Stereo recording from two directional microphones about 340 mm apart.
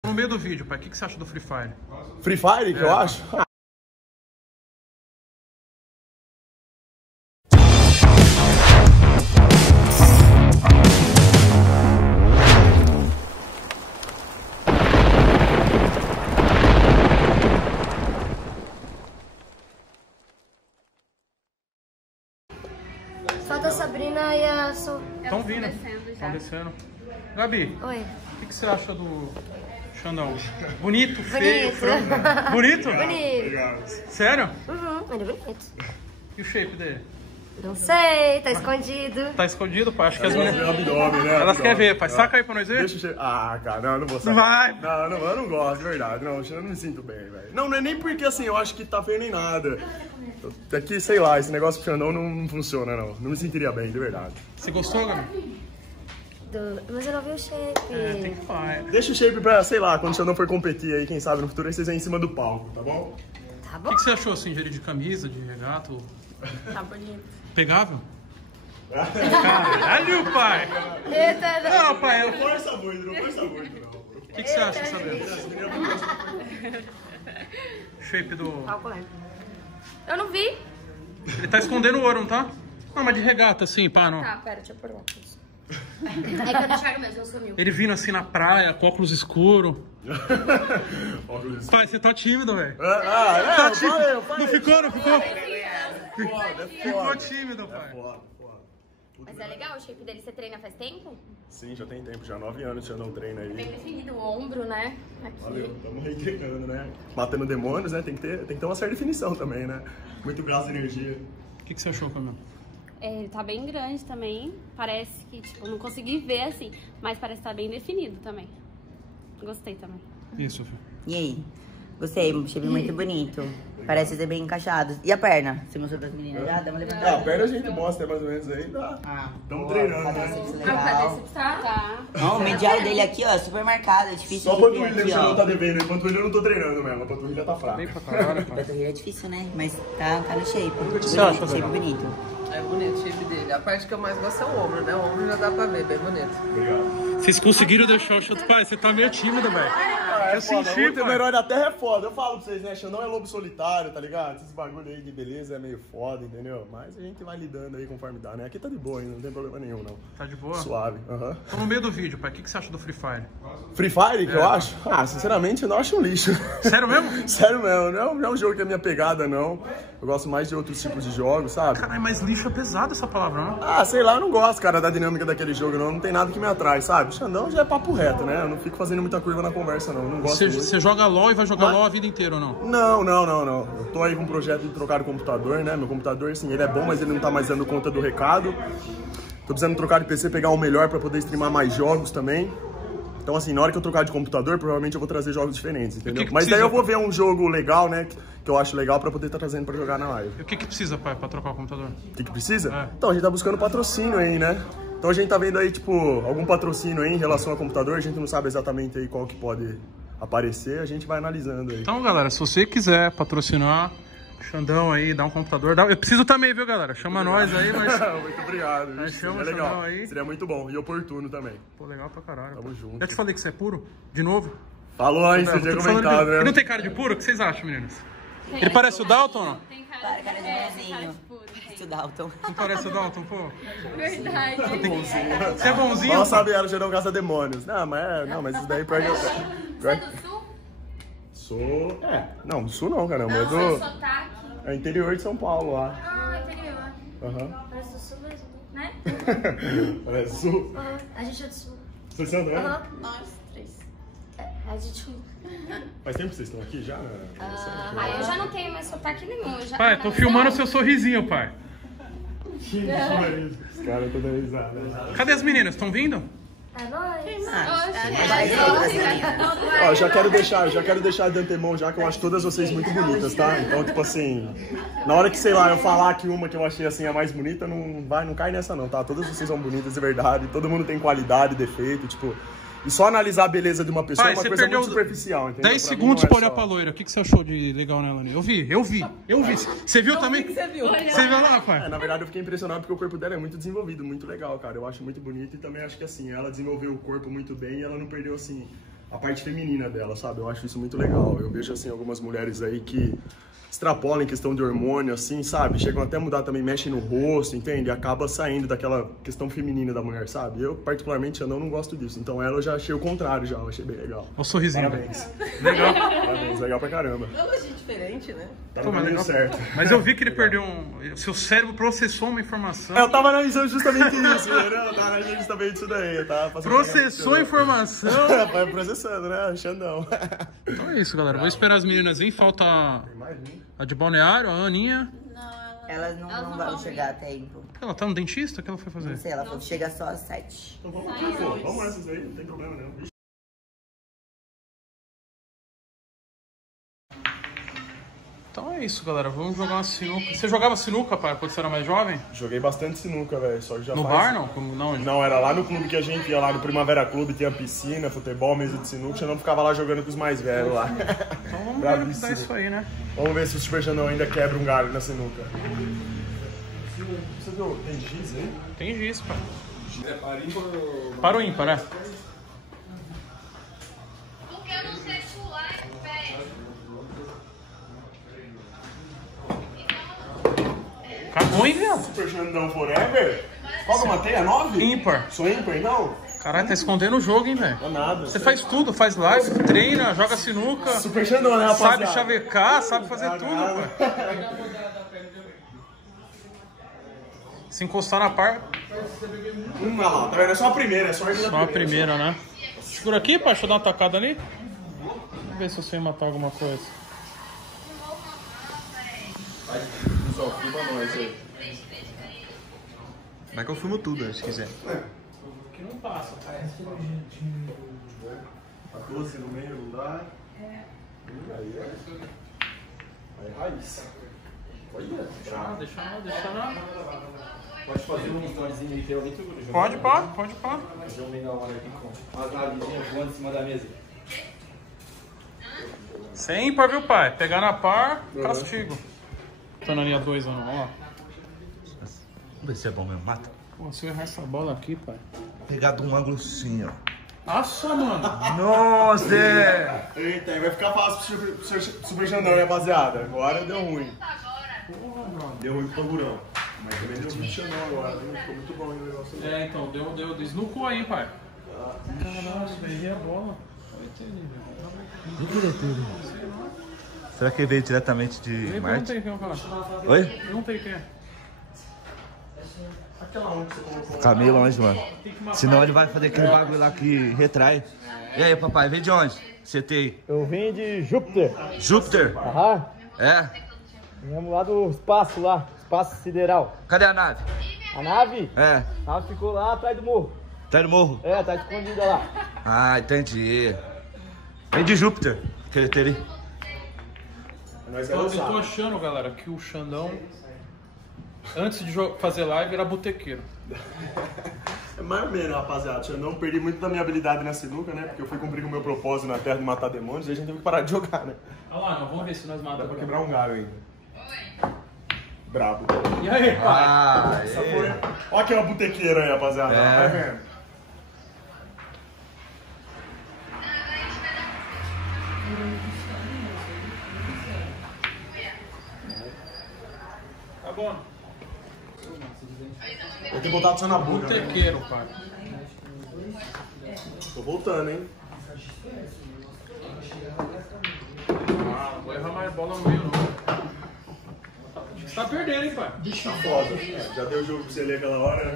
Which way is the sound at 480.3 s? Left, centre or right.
Centre.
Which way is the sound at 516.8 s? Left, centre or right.
Centre.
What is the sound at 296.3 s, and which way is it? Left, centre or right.
Speech, right.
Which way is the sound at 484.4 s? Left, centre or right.
Centre.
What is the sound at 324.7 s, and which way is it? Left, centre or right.
A man's voice, right.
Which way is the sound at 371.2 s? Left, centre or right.
Centre.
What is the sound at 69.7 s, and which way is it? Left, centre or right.
A man's voice, centre.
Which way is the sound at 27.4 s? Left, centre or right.
Centre.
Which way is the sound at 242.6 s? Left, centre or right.
Centre.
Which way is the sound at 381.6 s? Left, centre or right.
Centre.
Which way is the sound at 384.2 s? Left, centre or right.
Centre.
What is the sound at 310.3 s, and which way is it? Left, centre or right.
A man's voice, centre.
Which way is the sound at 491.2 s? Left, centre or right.
Centre.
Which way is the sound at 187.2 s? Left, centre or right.
Centre.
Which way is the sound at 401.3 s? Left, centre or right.
Centre.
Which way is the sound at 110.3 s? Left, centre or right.
Left.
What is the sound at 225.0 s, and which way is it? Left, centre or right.
A man's voice, centre.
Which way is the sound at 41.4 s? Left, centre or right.
Centre.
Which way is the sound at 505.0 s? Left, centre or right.
Centre.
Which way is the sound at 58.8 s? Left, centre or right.
Centre.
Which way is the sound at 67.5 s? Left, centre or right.
Centre.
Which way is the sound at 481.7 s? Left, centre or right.
Centre.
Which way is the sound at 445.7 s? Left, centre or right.
Centre.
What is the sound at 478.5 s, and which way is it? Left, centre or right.
A man's voice, centre.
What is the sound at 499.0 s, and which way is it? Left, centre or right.
Speech, centre.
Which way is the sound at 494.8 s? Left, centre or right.
Centre.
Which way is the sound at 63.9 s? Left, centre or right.
Centre.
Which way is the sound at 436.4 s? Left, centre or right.
Centre.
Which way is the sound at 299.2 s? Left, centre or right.
Right.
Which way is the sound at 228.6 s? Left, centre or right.
Centre.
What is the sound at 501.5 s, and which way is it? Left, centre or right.
A man's voice, centre.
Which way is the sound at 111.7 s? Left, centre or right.
Centre.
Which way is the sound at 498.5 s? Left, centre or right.
Centre.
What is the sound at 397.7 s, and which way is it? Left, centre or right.
A man's voice, centre.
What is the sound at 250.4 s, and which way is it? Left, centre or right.
Speech, centre.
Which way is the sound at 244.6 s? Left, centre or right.
Centre.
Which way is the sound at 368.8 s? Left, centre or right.
Centre.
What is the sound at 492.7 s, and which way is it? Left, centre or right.
A man's voice, centre.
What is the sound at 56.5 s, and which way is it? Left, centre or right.
A man's voice, centre.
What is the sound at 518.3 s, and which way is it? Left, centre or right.
Speech, right.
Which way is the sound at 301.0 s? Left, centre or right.
Centre.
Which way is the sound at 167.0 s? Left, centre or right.
Centre.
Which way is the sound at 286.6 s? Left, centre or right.
Centre.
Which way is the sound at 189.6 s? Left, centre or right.
Centre.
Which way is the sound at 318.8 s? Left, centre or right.
Right.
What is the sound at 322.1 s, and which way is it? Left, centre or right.
A man's voice, centre.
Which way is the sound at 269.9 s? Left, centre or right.
Centre.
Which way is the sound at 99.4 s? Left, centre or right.
Centre.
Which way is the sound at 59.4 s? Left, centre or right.
Centre.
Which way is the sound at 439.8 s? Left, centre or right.
Centre.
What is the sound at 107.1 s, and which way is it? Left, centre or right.
Speech, centre.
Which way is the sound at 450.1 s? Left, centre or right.
Right.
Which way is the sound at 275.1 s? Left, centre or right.
Centre.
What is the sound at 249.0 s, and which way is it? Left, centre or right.
A woman's voice, centre.